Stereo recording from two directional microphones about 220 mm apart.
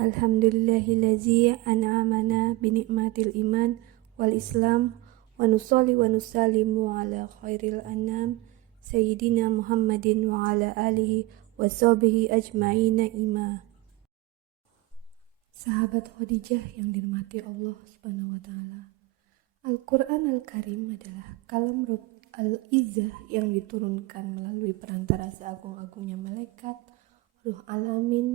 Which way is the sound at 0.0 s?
40° right (ahead or behind).